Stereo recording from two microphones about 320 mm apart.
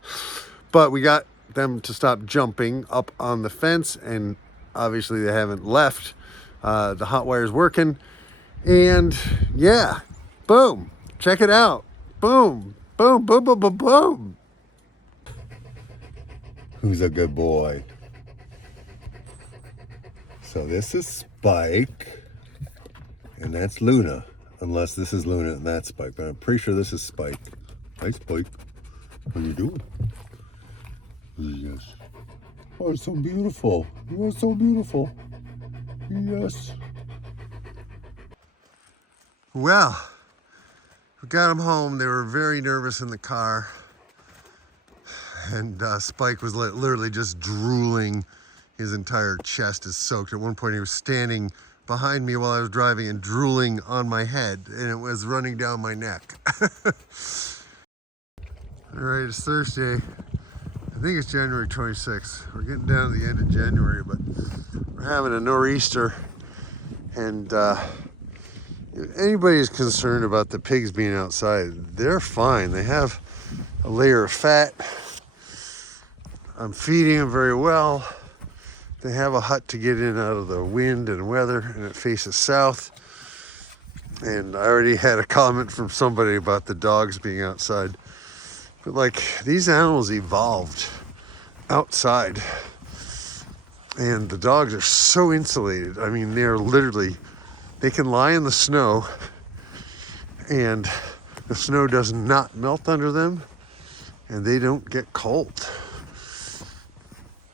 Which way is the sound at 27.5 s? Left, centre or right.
Centre.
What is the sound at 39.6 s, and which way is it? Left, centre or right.
Speech, centre.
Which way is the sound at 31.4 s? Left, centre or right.
Centre.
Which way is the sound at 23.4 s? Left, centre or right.
Centre.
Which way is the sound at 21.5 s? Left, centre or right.
Left.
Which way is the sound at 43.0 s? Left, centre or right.
Centre.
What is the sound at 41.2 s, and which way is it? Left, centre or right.
Speech, centre.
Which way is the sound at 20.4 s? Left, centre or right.
Left.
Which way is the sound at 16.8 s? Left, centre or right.
Centre.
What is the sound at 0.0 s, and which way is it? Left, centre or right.
Speech, centre.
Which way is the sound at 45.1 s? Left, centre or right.
Centre.